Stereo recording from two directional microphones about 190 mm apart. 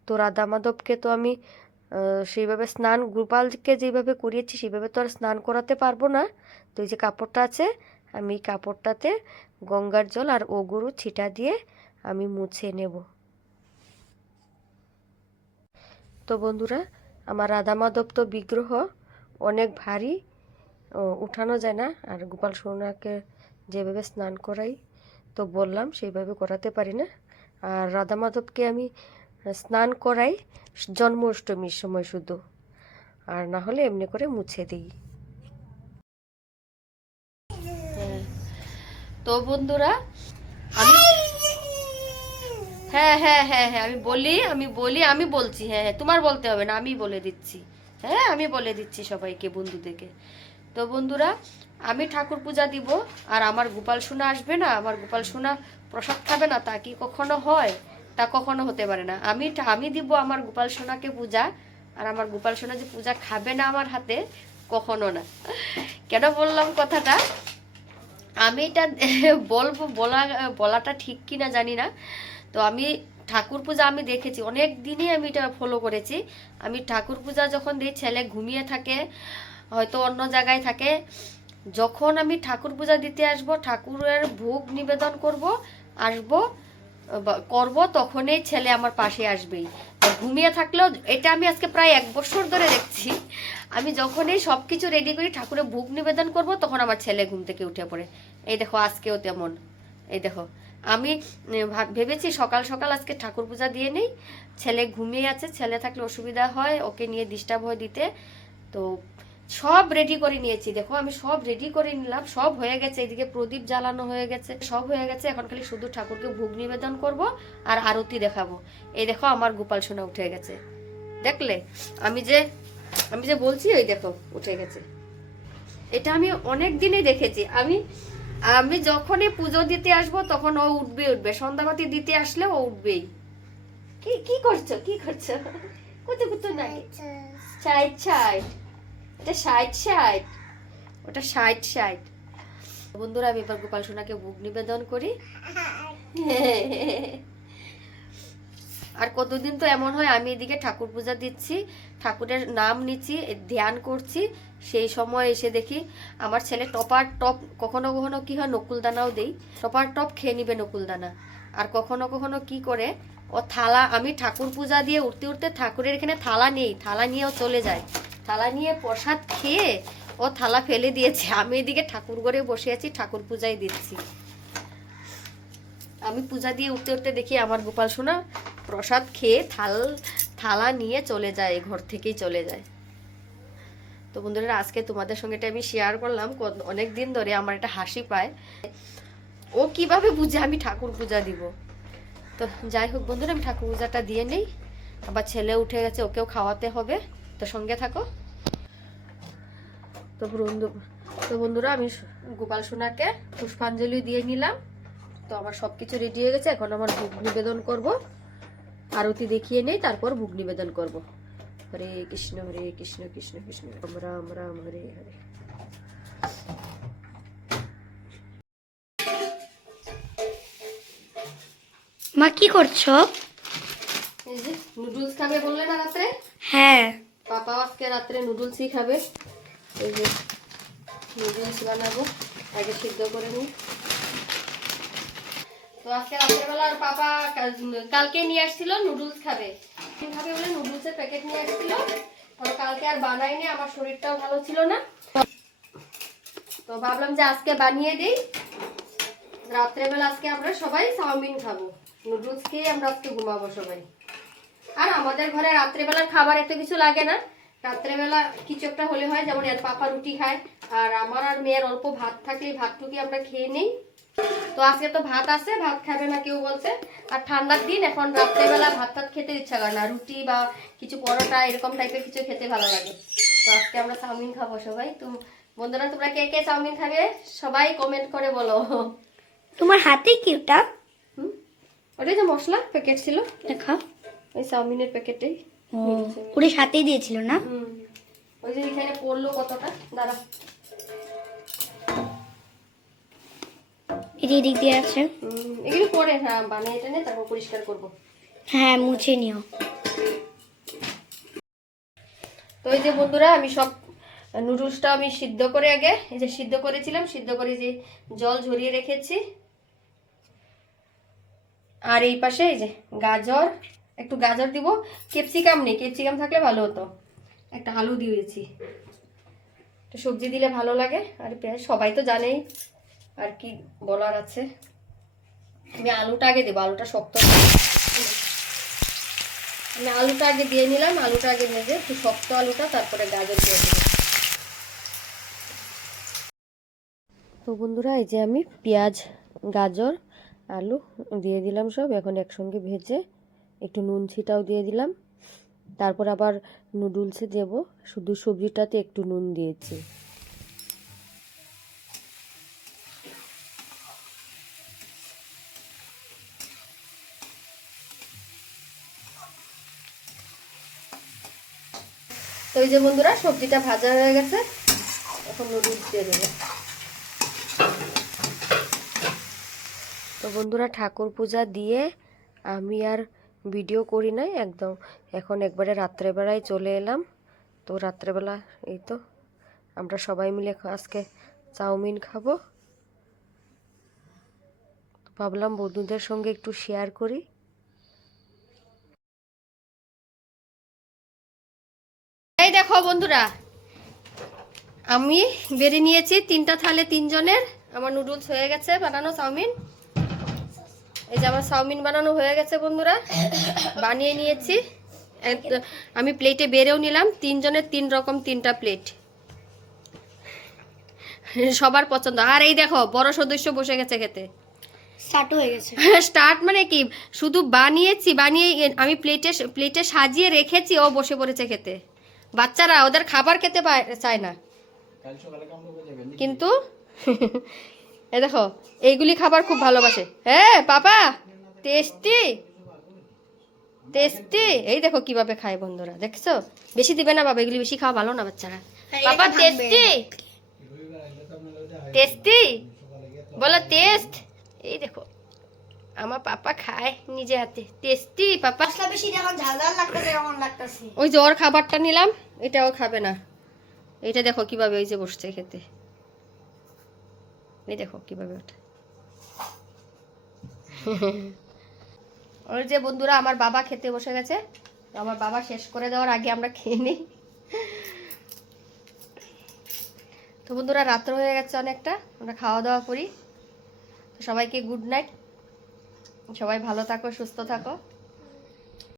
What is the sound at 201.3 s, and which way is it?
A woman's voice, 15° right (ahead or behind).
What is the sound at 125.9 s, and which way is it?
A woman's voice, 10° right (ahead or behind).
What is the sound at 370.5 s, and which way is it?
Speech, 10° right (ahead or behind).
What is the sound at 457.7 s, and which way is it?
Speech, centre (ahead or behind).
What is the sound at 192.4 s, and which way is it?
A woman's voice, centre (ahead or behind).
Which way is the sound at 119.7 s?
10° left (ahead or behind).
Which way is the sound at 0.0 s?
10° right (ahead or behind).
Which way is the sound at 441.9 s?
5° left (ahead or behind).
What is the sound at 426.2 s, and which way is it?
A woman's voice, 5° left (ahead or behind).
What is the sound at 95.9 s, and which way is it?
A woman's voice, 10° left (ahead or behind).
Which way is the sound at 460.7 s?
Centre (ahead or behind).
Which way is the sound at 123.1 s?
10° right (ahead or behind).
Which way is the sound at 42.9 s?
Centre (ahead or behind).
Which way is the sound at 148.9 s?
5° right (ahead or behind).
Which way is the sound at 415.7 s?
Centre (ahead or behind).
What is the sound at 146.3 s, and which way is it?
Speech, centre (ahead or behind).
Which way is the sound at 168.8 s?
5° left (ahead or behind).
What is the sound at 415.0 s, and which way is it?
A woman's voice, 40° left (ahead or behind).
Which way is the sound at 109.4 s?
10° left (ahead or behind).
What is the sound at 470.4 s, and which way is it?
Speech, 5° right (ahead or behind).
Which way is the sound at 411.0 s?
Centre (ahead or behind).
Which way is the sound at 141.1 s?
10° right (ahead or behind).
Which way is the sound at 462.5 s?
15° right (ahead or behind).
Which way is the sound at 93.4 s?
10° left (ahead or behind).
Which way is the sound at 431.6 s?
5° left (ahead or behind).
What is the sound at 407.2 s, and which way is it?
A woman's voice, centre (ahead or behind).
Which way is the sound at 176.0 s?
5° right (ahead or behind).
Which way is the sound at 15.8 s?
15° right (ahead or behind).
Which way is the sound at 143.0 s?
10° right (ahead or behind).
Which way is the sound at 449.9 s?
10° left (ahead or behind).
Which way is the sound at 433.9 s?
10° left (ahead or behind).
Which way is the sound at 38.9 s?
Centre (ahead or behind).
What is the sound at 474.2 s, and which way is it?
Speech, 10° right (ahead or behind).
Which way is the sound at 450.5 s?
Centre (ahead or behind).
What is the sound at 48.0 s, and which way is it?
A woman's voice, centre (ahead or behind).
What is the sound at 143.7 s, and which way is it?
A woman's voice, 10° right (ahead or behind).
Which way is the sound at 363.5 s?
15° right (ahead or behind).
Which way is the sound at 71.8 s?
5° left (ahead or behind).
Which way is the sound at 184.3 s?
Centre (ahead or behind).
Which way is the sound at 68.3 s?
5° left (ahead or behind).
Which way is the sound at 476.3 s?
10° right (ahead or behind).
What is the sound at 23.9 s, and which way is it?
A woman's voice, 15° right (ahead or behind).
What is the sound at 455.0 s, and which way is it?
Speech, centre (ahead or behind).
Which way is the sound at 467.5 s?
10° right (ahead or behind).